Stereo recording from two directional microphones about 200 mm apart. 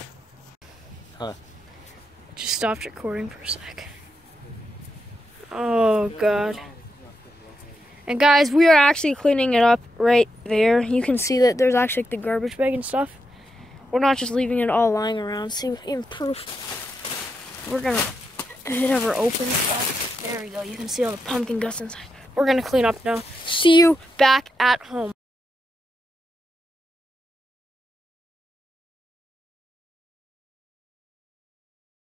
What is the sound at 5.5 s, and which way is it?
Speech, 5° right (ahead or behind).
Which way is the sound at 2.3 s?
5° right (ahead or behind).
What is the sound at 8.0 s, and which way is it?
Speech, 5° right (ahead or behind).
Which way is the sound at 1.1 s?
20° left (ahead or behind).